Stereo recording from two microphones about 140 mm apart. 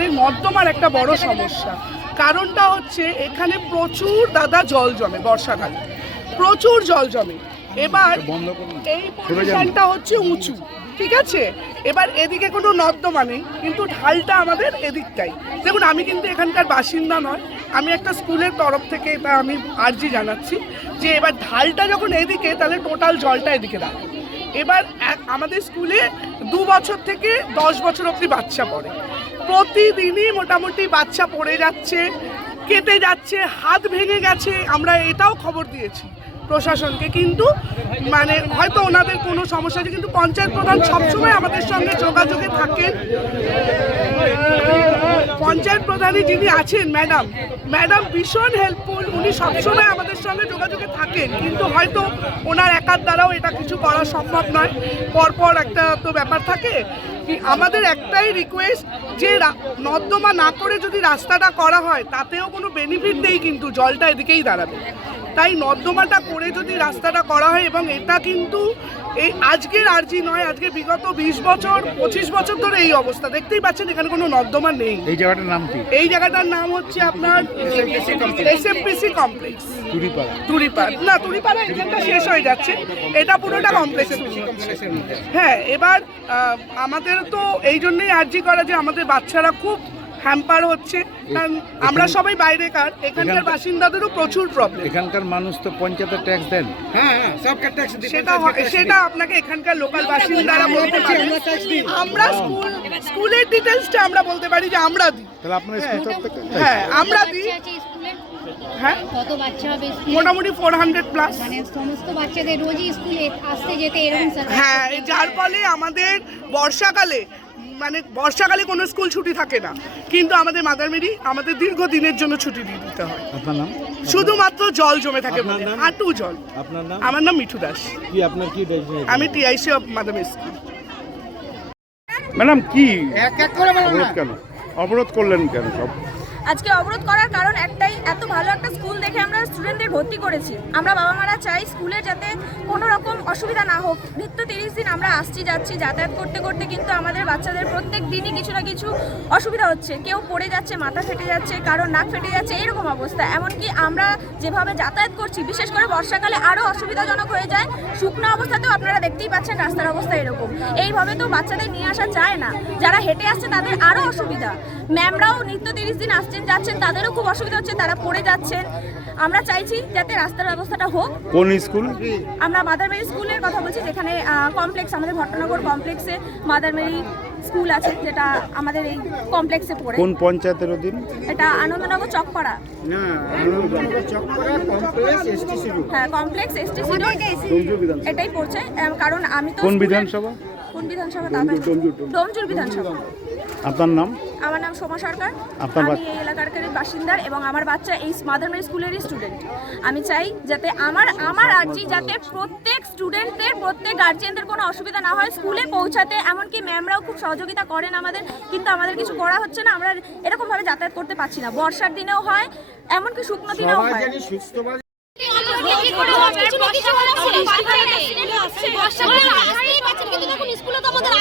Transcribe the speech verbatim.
নর্দমার একটা বড় সমস্যা। কারণটা হচ্ছে এখানে প্রচুর দাদা জল জমে, বর্ষাকালে প্রচুর জল জমে। এবার এই পজিশনটা হচ্ছে উঁচু, ঠিক আছে, এবার এদিকে কোনো নর্দমা নেই, কিন্তু ঢালটা আমাদের এদিকটাই। দেখুন আমি কিন্তু এখানকার বাসিন্দা নয়, আমি একটা স্কুলের তরফ থেকে এটা আমি আর্জি জানাচ্ছি যে এবার ঢালটা যখন এদিকে তাহলে টোটাল জলটা এদিকে দাঁড়ায়। এবার আমাদের স্কুলে দু বছর থেকে দশ বছর অবধি বাচ্চা পড়ে, প্রতিদিনই মোটামুটি বাচ্চা পড়ে যাচ্ছে, কেটে যাচ্ছে, হাত ভেঙে গেছে। আমরা এটাও খবর দিয়েছি প্রশাসনকে, কিন্তু মানে হয়তো ওনাদের কোনো সমস্যা আছে, কিন্তু পঞ্চায়েত প্রধান সবসময় আমাদের সঙ্গে যোগাযোগে থাকেন। পঞ্চায়েত প্রধানই যিনি আছেন ম্যাডাম, ম্যাডাম ভীষণ হেল্পফুল, উনি সবসময় আমাদের সঙ্গে যোগাযোগে থাকেন, কিন্তু হয়তো ওনার একার দ্বারাও এটা কিছু করা সম্ভব নয়, পরপর একটা তো ব্যাপার থাকে। আমাদের একটাই রিকোয়েস্ট যে নর্দমা না করে যদি রাস্তাটা করা হয় তাতেও কোনো বেনিফিট নেই, কিন্তু জলটা এদিকেই দাঁড়াবে। তাই নর্দমাটা করে যদি রাস্তাটা করা হয়, এবং এটা কিন্তু এই আজকের আর্জি নয়, আজকে বিগত বিশ বছর পঁচিশ বছর ধরে এই অবস্থা, দেখতেই পাচ্ছেন এখানে কোনো নর্দমা নেই। এই জায়গাটার নাম কি? এই জায়গাটার নাম হচ্ছে আপনার এসএমপিসি কমপ্লেক্স, তুরিপাড়া। তুরিপাড়া না, তুরিপাড়া এখানটা শেষ হয়ে যাচ্ছে, এটা পুরোটা কমপ্লেক্স। হ্যাঁ, এবার আমাদের তো এই জন্যই আর্জি করা যে আমাদের বাচ্চারা খুব হ্যাম্পার হচ্ছে, কারণ আমরা সবাই বাইরেকার, এখানকার বাসিন্দাদেরও প্রচুর প্রবলেম। এখানকার মানুষ তো পঞ্চায়েতের ট্যাক্স দেন, হ্যাঁ সরকার ট্যাক্স দেন, সেটা সেটা আপনাকে এখানকার লোকাল বাসিন্দারা বলতে পারেন। আমরা স্কুল স্কুলের ডিটেইলসটা আমরা বলতে পারি যে আমরা দিই, তাহলে আপনারা স্কুল থেকে হ্যাঁ আমরা দিই। হ্যাঁ, কত বাচ্চা হবে? মোটামুটি চার শত প্লাস, মানে সমস্ত বাচ্চাদের রোজই স্কুলে আসতে যেতে এরকম স্যার। হ্যাঁ, যার ফলে আমাদের বর্ষাকালে মানে বর্ষাকালে কোনো স্কুল ছুটি থাকে না, কিন্তু আমাদের মাদার মেরি আমাদের দীর্ঘদিনের জন্য ছুটি দিয়ে দিতে হয়। আপনার নাম? শুধুমাত্র জল জমে থাকে, হাঁটু জল। আপনার নাম? আমার নাম মিঠু দাস। কি আপনার কি? আমি TIC of mother Mary school. Madam কি এক এক করে অবরোধ কেন অবরোধ করলেন কেন? সব আজকে অবরোধ করার কারণ একটাই, এত ভালো একটা স্কুল দেখে আমরা স্টুডেন্টদের ভর্তি করেছি। আমরা বাবা মারা চাই স্কুলে যাতে কোনো রকম অসুবিধা না হোক। নিত্য তিরিশ দিন আমরা আসছি যাচ্ছি যাতায়াত করতে করতে, কিন্তু আমাদের বাচ্চাদের প্রত্যেক দিনই কিছু না কিছু অসুবিধা হচ্ছে। কেউ পড়ে যাচ্ছে, মাথা ফেটে যাচ্ছে, কারোর নাক ফেটে যাচ্ছে, এরকম অবস্থা। এমনকি আমরা যেভাবে যাতায়াত করছি, বিশেষ করে বর্ষাকালে আরও অসুবিধাজনক হয়ে যায়। শুকনো অবস্থাতেও আপনারা দেখতেই পাচ্ছেন রাস্তার অবস্থা এরকম। এইভাবে তো বাচ্চাদের নিয়ে আসা যায় না, যারা হেঁটে আসছে তাদের আরও অসুবিধা। ম্যামরাও নিত্য তিরিশ দিন আসছেন যাচ্ছেন, তাদেরও খুব অসুবিধা হচ্ছে, তারা পড়ে যাচ্ছেন। আমরা চাইছি যাতে রাস্তার ব্যবস্থাটা হোক। কোন স্কুল? আমরা মাদার মেরি স্কুলের কথা বলছি, যেখানে কমপ্লেক্স আমাদের ভট্টনগর কমপ্লেক্সে মাদার মেরি স্কুল আছে, যেটা আমাদের এই কমপ্লেক্সে পড়ে। কোন পঞ্চায়েতের অধীন? এটা আনন্দনগর চকপাড়া। না, Anandanagar Chakpara complex STC road. হ্যাঁ, কমপ্লেক্স এসটিসি রোড এটাই পড়ছে। কারণ আমি তো কোন বিধানসভা? কোন বিধানসভা? ডোমজুর বিধানসভা। আপনার নাম? আমার নাম সোমা সরকার। আমি এই এলাকার বাসিন্দার এবং আমার বাচ্চা এই মাদার মেরি স্কুলেরই স্টুডেন্ট। আমি চাই যাতে আমার আমার আর্জি যাতে প্রত্যেক স্টুডেন্টদের, প্রত্যেক গার্জিয়ানদের কোনো অসুবিধা না হয় স্কুলে পৌঁছাতে। এমনকি ম্যামরাও খুব সহযোগিতা করেন আমাদের, কিন্তু আমাদের কিছু করা হচ্ছে না। আমরা এরকমভাবে যাতায়াত করতে পারছি না, বর্ষার দিনেও হয়, এমনকি শুকনো দিনেও হয়।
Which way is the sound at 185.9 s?
10° left (ahead or behind).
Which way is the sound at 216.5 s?
60° left (ahead or behind).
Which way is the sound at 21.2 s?
5° left (ahead or behind).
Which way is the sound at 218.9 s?
55° left (ahead or behind).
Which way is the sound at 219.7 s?
50° left (ahead or behind).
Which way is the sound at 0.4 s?
5° left (ahead or behind).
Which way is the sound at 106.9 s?
5° right (ahead or behind).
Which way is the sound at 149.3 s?
5° left (ahead or behind).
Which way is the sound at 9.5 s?
30° left (ahead or behind).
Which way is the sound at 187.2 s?
90° right.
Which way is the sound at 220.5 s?
45° left (ahead or behind).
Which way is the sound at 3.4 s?
5° left (ahead or behind).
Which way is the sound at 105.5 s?
20° left (ahead or behind).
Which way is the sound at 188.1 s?
10° left (ahead or behind).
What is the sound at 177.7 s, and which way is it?
Speech, 15° left (ahead or behind).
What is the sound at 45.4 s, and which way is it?
Speech, 15° left (ahead or behind).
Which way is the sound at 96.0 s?
40° left (ahead or behind).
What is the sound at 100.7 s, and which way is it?
Speech, 75° left (ahead or behind).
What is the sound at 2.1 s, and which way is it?
A woman's voice, 25° left (ahead or behind).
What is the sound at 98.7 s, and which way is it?
Speech, 15° left (ahead or behind).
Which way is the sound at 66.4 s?
25° left (ahead or behind).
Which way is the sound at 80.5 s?
15° left (ahead or behind).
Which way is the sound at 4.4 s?
20° left (ahead or behind).